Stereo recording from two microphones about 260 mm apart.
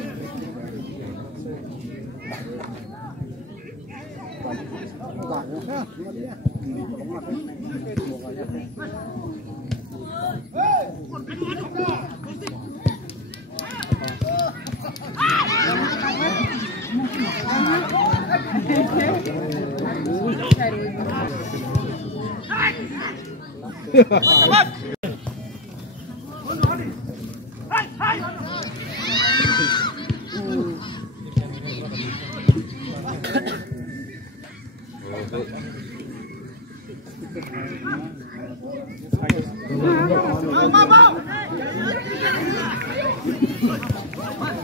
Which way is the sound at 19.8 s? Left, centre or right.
Left.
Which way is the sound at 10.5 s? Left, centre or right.
Right.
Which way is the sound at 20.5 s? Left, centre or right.
Left.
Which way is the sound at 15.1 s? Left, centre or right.
Centre.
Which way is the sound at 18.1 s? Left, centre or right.
Left.